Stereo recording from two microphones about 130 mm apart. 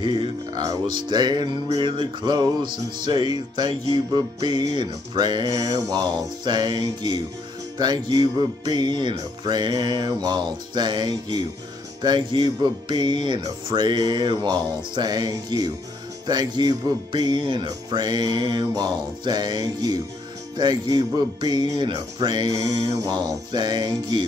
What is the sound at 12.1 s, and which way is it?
Speech, 35° right (ahead or behind).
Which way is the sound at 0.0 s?
35° right (ahead or behind).